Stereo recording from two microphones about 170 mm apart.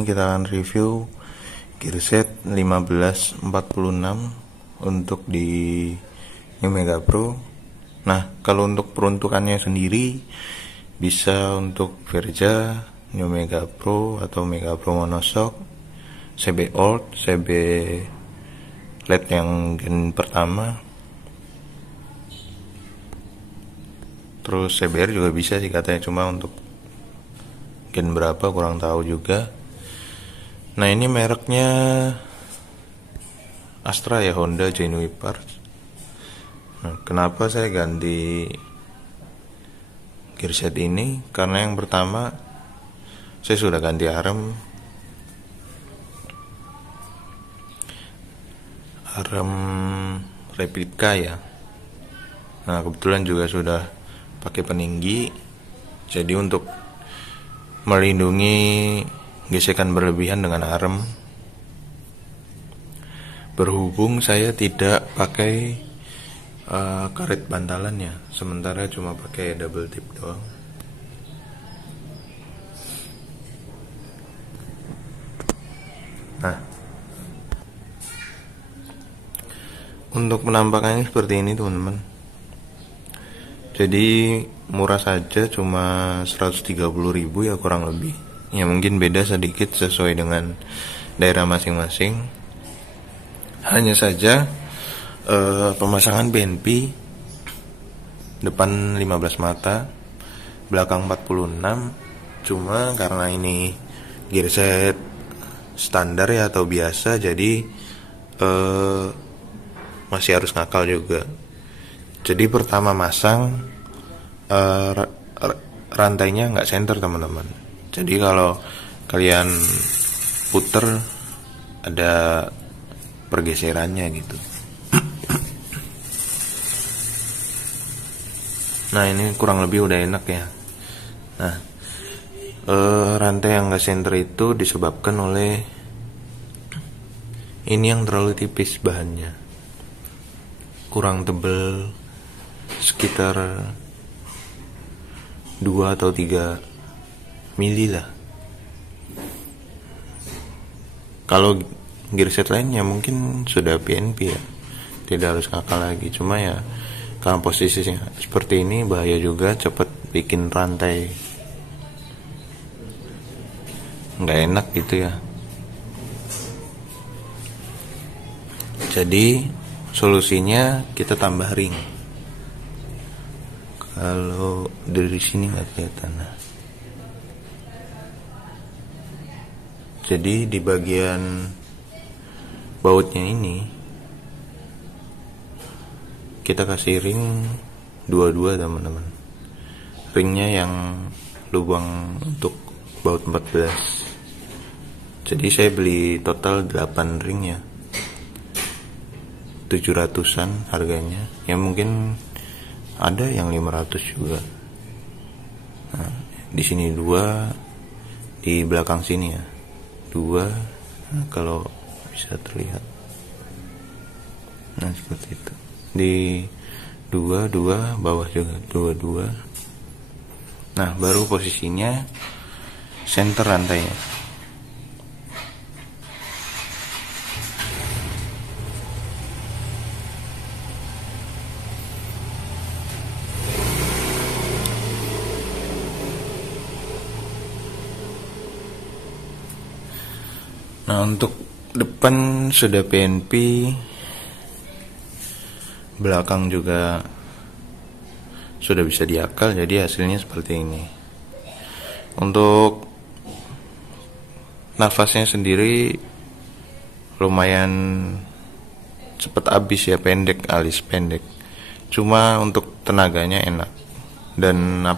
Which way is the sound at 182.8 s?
15° right (ahead or behind).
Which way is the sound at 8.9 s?
10° left (ahead or behind).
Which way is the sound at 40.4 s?
Centre (ahead or behind).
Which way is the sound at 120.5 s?
5° right (ahead or behind).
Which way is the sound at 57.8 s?
5° right (ahead or behind).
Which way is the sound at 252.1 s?
5° right (ahead or behind).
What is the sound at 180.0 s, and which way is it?
A man's voice, 5° right (ahead or behind).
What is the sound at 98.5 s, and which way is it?
Speech, 10° right (ahead or behind).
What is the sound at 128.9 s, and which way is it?
Speech, 10° right (ahead or behind).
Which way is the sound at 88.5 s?
5° left (ahead or behind).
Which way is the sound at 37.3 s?
20° left (ahead or behind).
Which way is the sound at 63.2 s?
10° left (ahead or behind).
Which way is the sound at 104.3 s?
5° right (ahead or behind).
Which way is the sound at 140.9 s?
10° right (ahead or behind).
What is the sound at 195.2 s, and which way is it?
Speech, 10° right (ahead or behind).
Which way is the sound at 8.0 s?
Centre (ahead or behind).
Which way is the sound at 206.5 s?
10° right (ahead or behind).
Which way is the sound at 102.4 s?
20° left (ahead or behind).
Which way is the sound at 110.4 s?
Centre (ahead or behind).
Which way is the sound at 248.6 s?
10° right (ahead or behind).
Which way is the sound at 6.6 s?
20° left (ahead or behind).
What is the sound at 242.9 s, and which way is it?
Speech, 10° right (ahead or behind).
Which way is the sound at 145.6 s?
15° right (ahead or behind).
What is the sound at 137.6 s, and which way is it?
Speech, centre (ahead or behind).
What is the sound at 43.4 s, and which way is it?
Speech, centre (ahead or behind).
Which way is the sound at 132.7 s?
10° right (ahead or behind).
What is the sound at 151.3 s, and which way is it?
A man's voice, 10° right (ahead or behind).